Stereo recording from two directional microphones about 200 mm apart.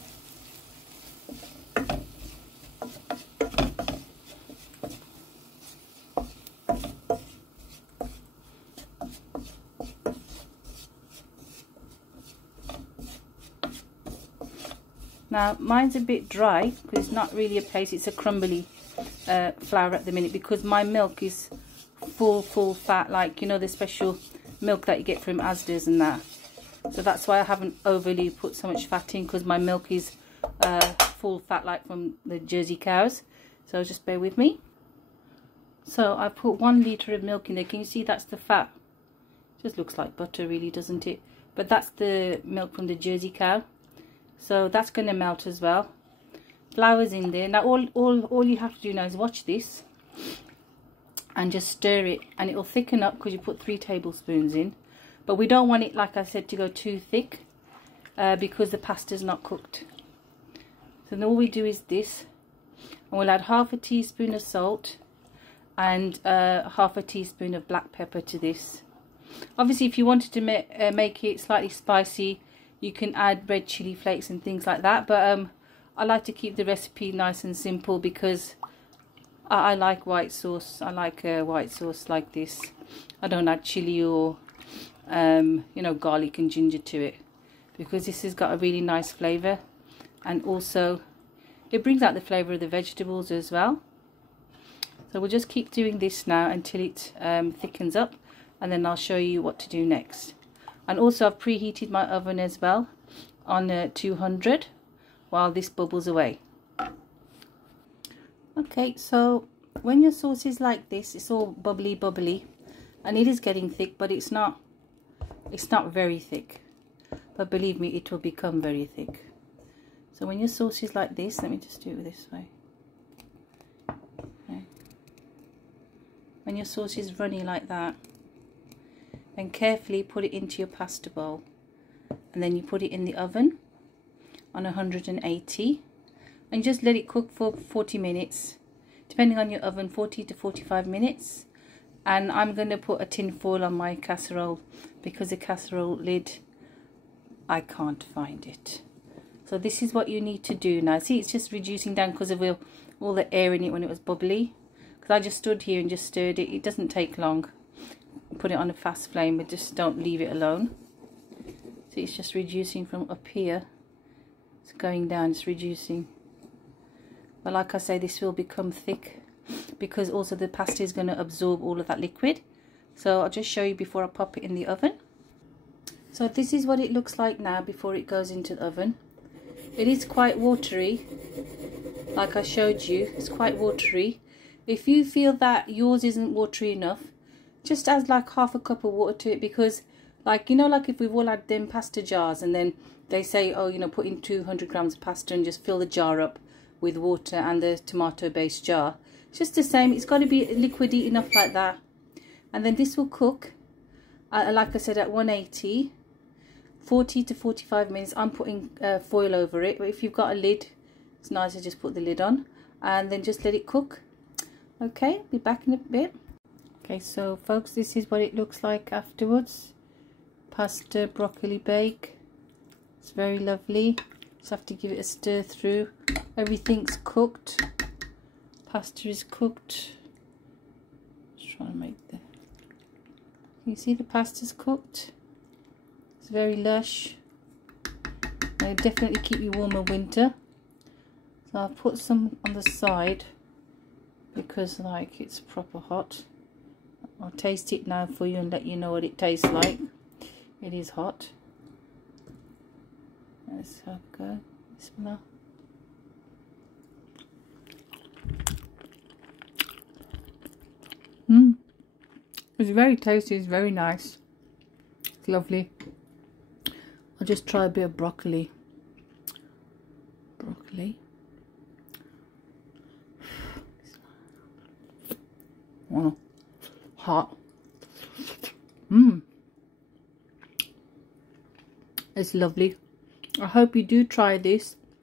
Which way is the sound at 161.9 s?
5° right (ahead or behind).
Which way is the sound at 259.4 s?
30° left (ahead or behind).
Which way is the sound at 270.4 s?
20° left (ahead or behind).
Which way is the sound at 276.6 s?
15° left (ahead or behind).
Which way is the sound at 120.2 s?
10° left (ahead or behind).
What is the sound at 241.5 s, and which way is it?
A woman's voice, 15° left (ahead or behind).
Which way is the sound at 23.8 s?
5° left (ahead or behind).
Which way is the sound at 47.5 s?
10° left (ahead or behind).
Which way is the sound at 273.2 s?
20° left (ahead or behind).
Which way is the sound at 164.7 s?
5° right (ahead or behind).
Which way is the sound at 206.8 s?
20° left (ahead or behind).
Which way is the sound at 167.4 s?
5° right (ahead or behind).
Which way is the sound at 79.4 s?
5° left (ahead or behind).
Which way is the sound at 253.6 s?
15° left (ahead or behind).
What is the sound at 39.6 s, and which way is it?
A woman's voice, 10° left (ahead or behind).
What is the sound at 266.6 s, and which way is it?
Speech, 20° left (ahead or behind).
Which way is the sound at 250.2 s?
15° left (ahead or behind).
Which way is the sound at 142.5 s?
5° right (ahead or behind).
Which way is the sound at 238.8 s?
15° left (ahead or behind).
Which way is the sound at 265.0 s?
20° left (ahead or behind).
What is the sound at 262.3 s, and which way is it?
Speech, 25° left (ahead or behind).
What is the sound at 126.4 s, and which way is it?
Speech, centre (ahead or behind).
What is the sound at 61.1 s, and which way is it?
Speech, 10° left (ahead or behind).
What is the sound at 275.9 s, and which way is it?
Speech, 15° left (ahead or behind).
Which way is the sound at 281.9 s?
15° left (ahead or behind).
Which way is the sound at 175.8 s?
20° left (ahead or behind).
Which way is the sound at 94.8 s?
5° left (ahead or behind).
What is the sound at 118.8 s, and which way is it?
Speech, 10° left (ahead or behind).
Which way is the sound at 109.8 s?
15° left (ahead or behind).